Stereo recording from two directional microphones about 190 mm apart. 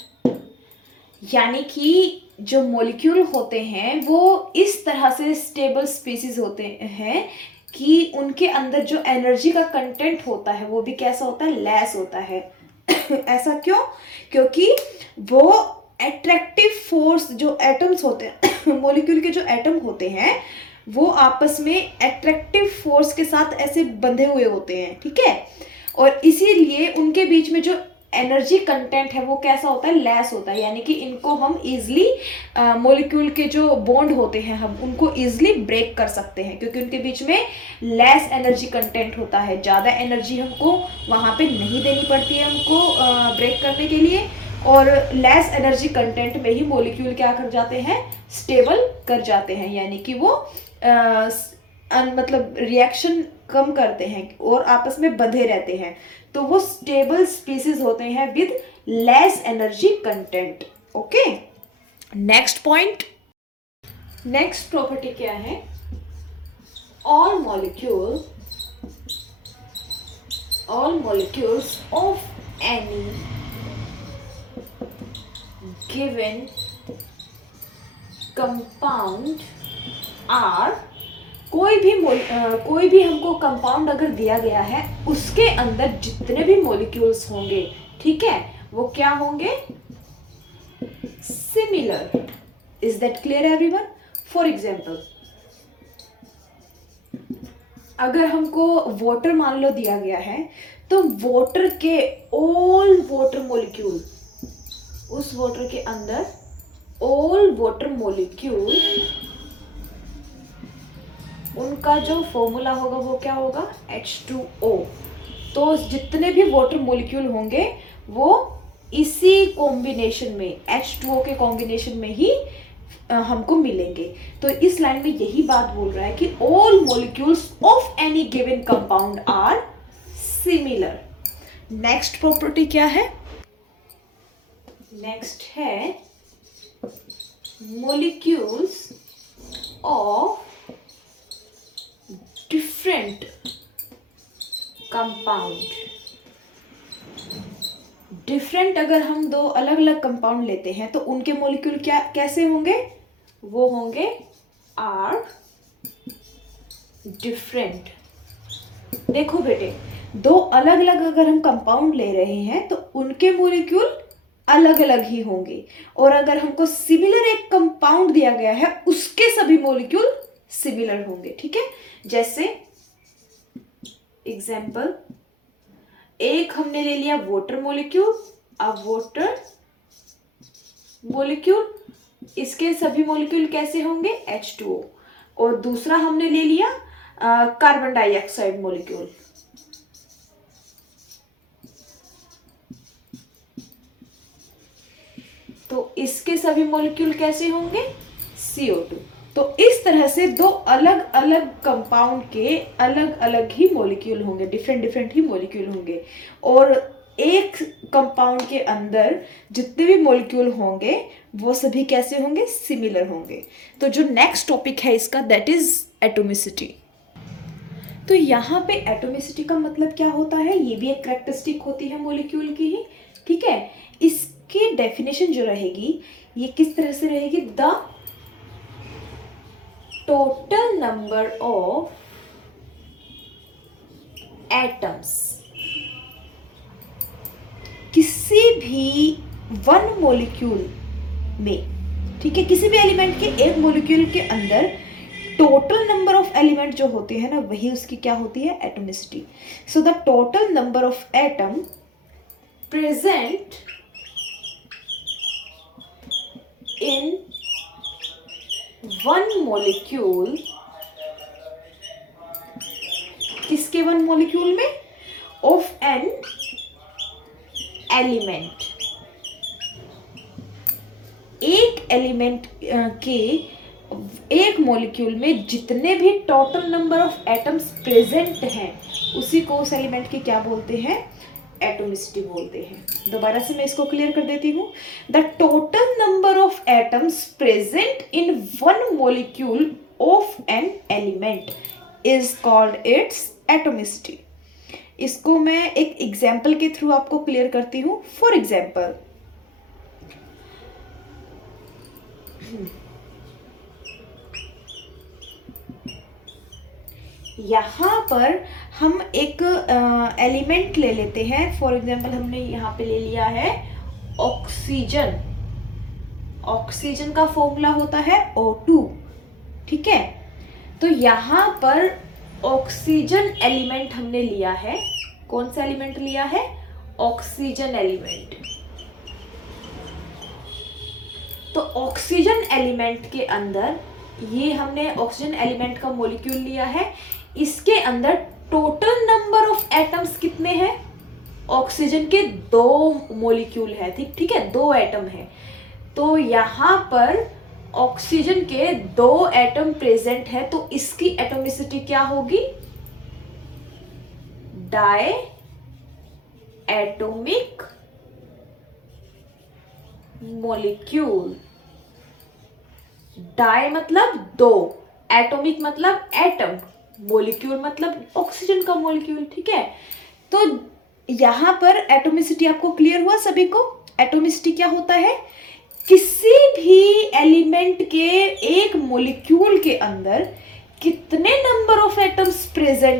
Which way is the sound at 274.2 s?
50° left (ahead or behind).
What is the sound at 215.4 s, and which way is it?
A woman's voice, 65° left (ahead or behind).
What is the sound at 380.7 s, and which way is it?
A woman's voice, 35° left (ahead or behind).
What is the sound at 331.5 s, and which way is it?
A woman's voice, 30° left (ahead or behind).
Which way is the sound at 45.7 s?
45° left (ahead or behind).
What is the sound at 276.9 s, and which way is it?
A woman's voice, 25° left (ahead or behind).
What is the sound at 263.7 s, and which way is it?
A woman's voice, 40° left (ahead or behind).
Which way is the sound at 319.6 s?
50° left (ahead or behind).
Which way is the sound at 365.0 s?
30° left (ahead or behind).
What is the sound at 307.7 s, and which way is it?
A woman's voice, 40° left (ahead or behind).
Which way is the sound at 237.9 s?
50° left (ahead or behind).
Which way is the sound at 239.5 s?
45° left (ahead or behind).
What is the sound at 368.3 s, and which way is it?
A woman's voice, 30° left (ahead or behind).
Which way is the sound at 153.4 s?
30° left (ahead or behind).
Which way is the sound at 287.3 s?
45° left (ahead or behind).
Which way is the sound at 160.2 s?
50° left (ahead or behind).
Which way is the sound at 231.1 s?
25° left (ahead or behind).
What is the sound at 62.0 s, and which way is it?
Speech, 65° left (ahead or behind).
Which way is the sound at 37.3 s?
50° left (ahead or behind).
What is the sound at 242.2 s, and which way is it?
A woman's voice, 45° left (ahead or behind).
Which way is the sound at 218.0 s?
65° left (ahead or behind).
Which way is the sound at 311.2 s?
45° left (ahead or behind).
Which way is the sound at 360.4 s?
25° left (ahead or behind).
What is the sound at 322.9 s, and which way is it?
A woman's voice, 30° left (ahead or behind).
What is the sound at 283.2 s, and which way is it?
Speech, 50° left (ahead or behind).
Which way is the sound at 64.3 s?
55° left (ahead or behind).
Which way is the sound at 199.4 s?
50° left (ahead or behind).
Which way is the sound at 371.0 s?
50° left (ahead or behind).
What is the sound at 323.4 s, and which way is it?
A woman's voice, 10° left (ahead or behind).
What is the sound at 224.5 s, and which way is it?
A woman's voice, 45° left (ahead or behind).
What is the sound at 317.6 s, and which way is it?
A woman's voice, 50° left (ahead or behind).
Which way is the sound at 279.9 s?
45° left (ahead or behind).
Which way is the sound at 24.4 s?
55° left (ahead or behind).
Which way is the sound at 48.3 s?
35° left (ahead or behind).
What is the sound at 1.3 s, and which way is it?
A woman's voice, 50° left (ahead or behind).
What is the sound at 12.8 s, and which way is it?
A woman's voice, 55° left (ahead or behind).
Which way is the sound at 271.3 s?
50° left (ahead or behind).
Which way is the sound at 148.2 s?
40° left (ahead or behind).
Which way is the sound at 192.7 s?
5° right (ahead or behind).